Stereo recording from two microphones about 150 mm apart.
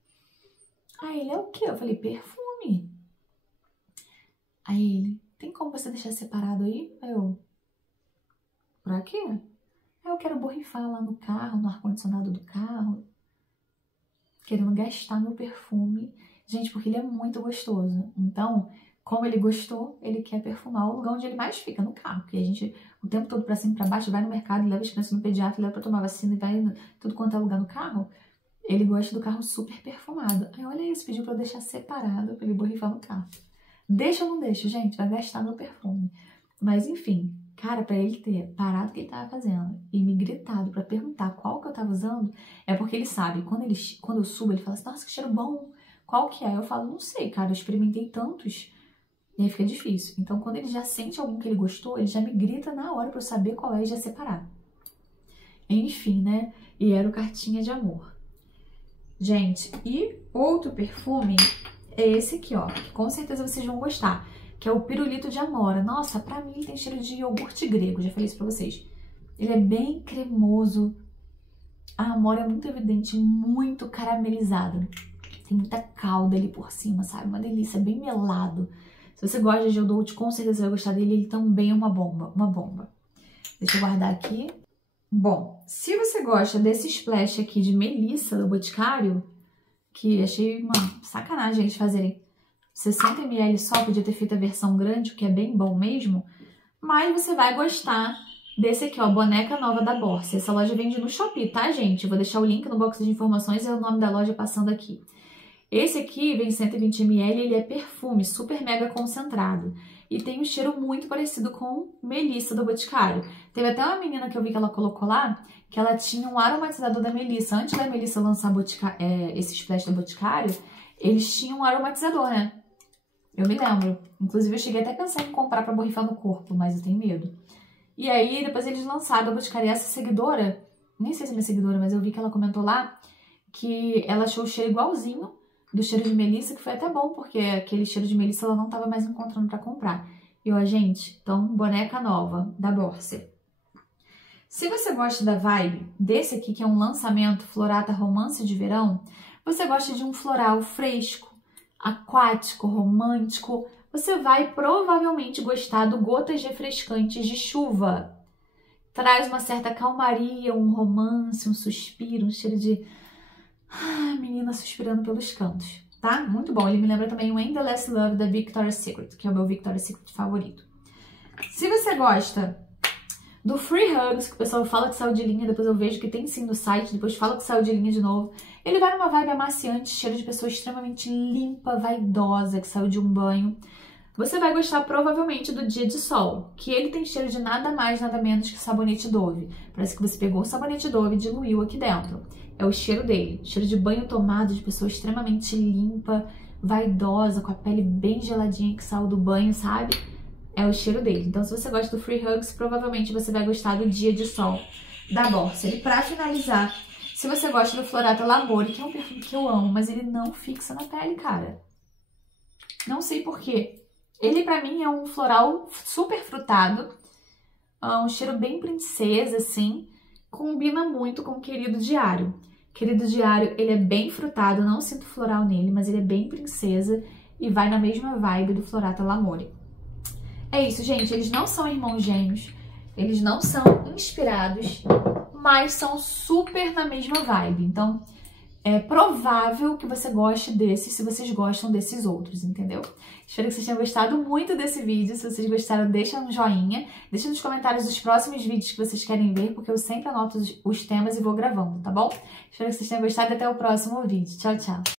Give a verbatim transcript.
Aí ele, é o quê? Eu falei, perfume. Aí ele, tem como você deixar separado aí? Aí eu, pra quê? Aí eu quero borrifar lá no carro, no ar-condicionado do carro, querendo gastar meu perfume. Gente, porque ele é muito gostoso. Então, como ele gostou, ele quer perfumar o lugar onde ele mais fica, no carro. Porque a gente, o tempo todo pra cima e pra baixo, vai no mercado, leva as crianças no pediatra, leva pra tomar vacina e vai tudo quanto é lugar no carro. Ele gosta do carro super perfumado. Aí, olha isso, pediu pra eu deixar separado pra ele borrifar no carro. Deixa ou não deixa, gente? Vai gastar meu perfume. Mas, enfim, cara, pra ele ter parado o que ele tava fazendo e me gritado pra perguntar qual que eu tava usando, é porque ele sabe, quando, ele, quando eu subo, ele fala assim, nossa, que cheiro bom. Qual que é? Eu falo, não sei, cara, eu experimentei tantos. E aí fica difícil. Então, quando ele já sente algum que ele gostou, ele já me grita na hora pra eu saber qual é e já separar. Enfim, né? E era o Cartinha de Amor. Gente, e outro perfume é esse aqui, ó. Que com certeza vocês vão gostar. Que é o Pirulito de Amora. Nossa, pra mim ele tem cheiro de iogurte grego. Já falei isso pra vocês. Ele é bem cremoso. A Amora é muito evidente, muito caramelizada. Tem muita calda ali por cima, sabe? Uma delícia, bem melado. Se você gosta de gel Dolce, com certeza você vai gostar dele. Ele também é uma bomba, uma bomba. Deixa eu guardar aqui. Bom, se você gosta desse splash aqui de Melissa, do Boticário, que achei uma sacanagem eles fazerem sessenta mililitros só, podia ter feito a versão grande, que é bem bom mesmo. Mas você vai gostar desse aqui, ó, Boneca Nova da Borsa. Essa loja vende no Shopee, tá, gente? Eu vou deixar o link no box de informações e é o nome da loja passando aqui. Esse aqui vem cento e vinte mililitros, ele é perfume, super mega concentrado. E tem um cheiro muito parecido com Melissa do Boticário. Teve até uma menina que eu vi que ela colocou lá, que ela tinha um aromatizador da Melissa. Antes da Melissa lançar é, esse splash do Boticário, eles tinham um aromatizador, né? Eu me lembro. Inclusive, eu cheguei até a pensar em comprar pra borrifar no corpo, mas eu tenho medo. E aí, depois eles lançaram a Boticário. E essa seguidora, nem sei se é minha seguidora, mas eu vi que ela comentou lá, que ela achou o cheiro igualzinho do cheiro de Melissa, que foi até bom, porque aquele cheiro de Melissa ela não tava mais encontrando pra comprar. E ó, gente, então, Boneca Nova, da Borsa. Se você gosta da vibe desse aqui, que é um lançamento Florata Romance de Verão, você gosta de um floral fresco, aquático, romântico, você vai provavelmente gostar do Gotas Refrescantes de Chuva. Traz uma certa calmaria, um romance, um suspiro, um cheiro de... Ah, menina suspirando pelos cantos, tá? Muito bom. Ele me lembra também o Endless Love da Victoria's Secret, que é o meu Victoria's Secret favorito. Se você gosta do Free Hugs, que o pessoal fala que saiu de linha, depois eu vejo que tem sim no site, depois fala que saiu de linha de novo. Ele vai numa vibe amaciante, cheiro de pessoa extremamente limpa, vaidosa, que saiu de um banho. Você vai gostar provavelmente do Dia de Sol, que ele tem cheiro de nada mais, nada menos que sabonete Dove. Parece que você pegou o sabonete Dove e diluiu aqui dentro. É o cheiro dele, cheiro de banho tomado, de pessoa extremamente limpa, vaidosa, com a pele bem geladinha que saiu do banho, sabe? É o cheiro dele. Então, se você gosta do Free Hugs, provavelmente você vai gostar do Dia de Sol da Borsa. E pra finalizar, se você gosta do Florata L'Amore, que é um perfume que eu amo, mas ele não fixa na pele, cara. Não sei porquê. Ele, pra mim, é um floral super frutado, um cheiro bem princesa, assim, combina muito com o Querido Diário. Querido Diário, ele é bem frutado, não sinto floral nele, mas ele é bem princesa e vai na mesma vibe do Florata L'Amore. É isso, gente, eles não são irmãos gêmeos, eles não são inspirados, mas são super na mesma vibe. Então, é provável que você goste desses, se vocês gostam desses outros, entendeu? Espero que vocês tenham gostado muito desse vídeo. Se vocês gostaram, deixa um joinha. Deixa nos comentários os próximos vídeos que vocês querem ver, porque eu sempre anoto os temas e vou gravando, tá bom? Espero que vocês tenham gostado e até o próximo vídeo. Tchau, tchau!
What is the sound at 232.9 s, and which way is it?
A woman's voice, 20° left (ahead or behind).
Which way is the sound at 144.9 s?
20° left (ahead or behind).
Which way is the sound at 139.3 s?
15° left (ahead or behind).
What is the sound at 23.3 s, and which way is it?
Speech, 15° left (ahead or behind).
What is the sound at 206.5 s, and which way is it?
A woman's voice, 25° left (ahead or behind).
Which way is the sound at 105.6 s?
10° left (ahead or behind).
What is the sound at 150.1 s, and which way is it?
Speech, 10° left (ahead or behind).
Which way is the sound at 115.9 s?
15° left (ahead or behind).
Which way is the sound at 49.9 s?
10° left (ahead or behind).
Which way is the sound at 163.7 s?
15° left (ahead or behind).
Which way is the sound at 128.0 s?
10° left (ahead or behind).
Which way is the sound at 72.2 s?
15° left (ahead or behind).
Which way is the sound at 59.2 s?
15° left (ahead or behind).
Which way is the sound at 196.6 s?
15° left (ahead or behind).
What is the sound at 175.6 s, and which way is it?
A woman's voice, 10° left (ahead or behind).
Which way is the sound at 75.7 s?
15° left (ahead or behind).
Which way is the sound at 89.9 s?
15° left (ahead or behind).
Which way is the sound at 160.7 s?
5° left (ahead or behind).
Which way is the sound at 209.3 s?
15° left (ahead or behind).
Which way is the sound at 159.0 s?
5° left (ahead or behind).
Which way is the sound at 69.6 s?
15° left (ahead or behind).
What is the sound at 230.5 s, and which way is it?
Speech, 20° left (ahead or behind).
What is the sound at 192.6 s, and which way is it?
A woman's voice, 10° left (ahead or behind).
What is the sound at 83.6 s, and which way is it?
Speech, 15° left (ahead or behind).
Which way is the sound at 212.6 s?
20° left (ahead or behind).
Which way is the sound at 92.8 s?
15° left (ahead or behind).